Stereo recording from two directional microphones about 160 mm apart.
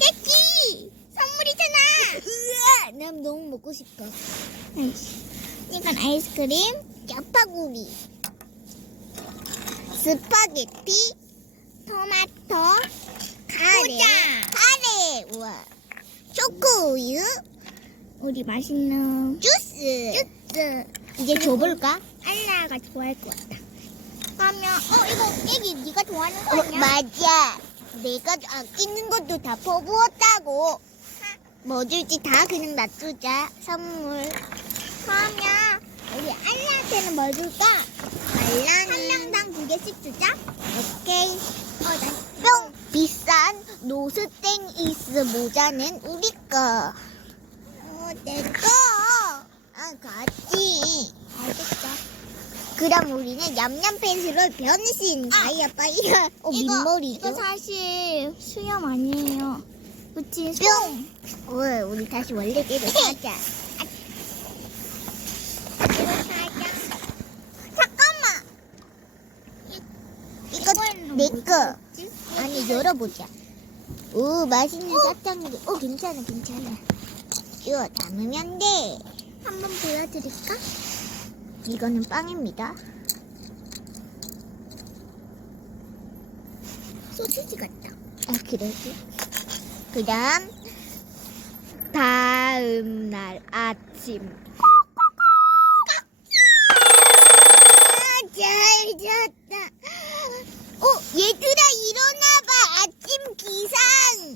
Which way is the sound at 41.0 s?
45° left (ahead or behind).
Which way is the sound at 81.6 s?
20° left (ahead or behind).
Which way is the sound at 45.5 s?
40° left (ahead or behind).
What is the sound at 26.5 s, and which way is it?
A child's voice, 40° left (ahead or behind).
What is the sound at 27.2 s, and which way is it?
A child's voice, 25° left (ahead or behind).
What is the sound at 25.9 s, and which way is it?
A child's voice, 30° left (ahead or behind).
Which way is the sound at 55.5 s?
50° left (ahead or behind).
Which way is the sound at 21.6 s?
40° left (ahead or behind).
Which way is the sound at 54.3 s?
50° left (ahead or behind).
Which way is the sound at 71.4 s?
15° left (ahead or behind).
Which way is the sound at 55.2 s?
35° left (ahead or behind).